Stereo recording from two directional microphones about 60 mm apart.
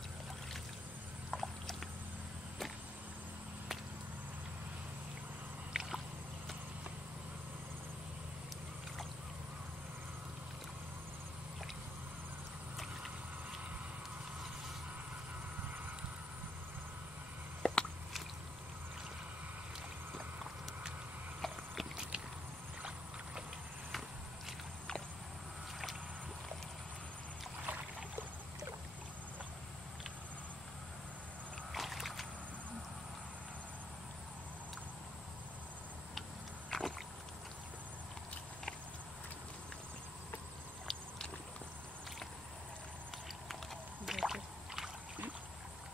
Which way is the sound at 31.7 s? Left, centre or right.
Centre.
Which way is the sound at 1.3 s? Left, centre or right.
Centre.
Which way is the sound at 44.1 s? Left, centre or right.
Centre.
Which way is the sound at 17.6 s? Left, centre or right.
Centre.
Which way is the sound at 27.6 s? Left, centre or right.
Right.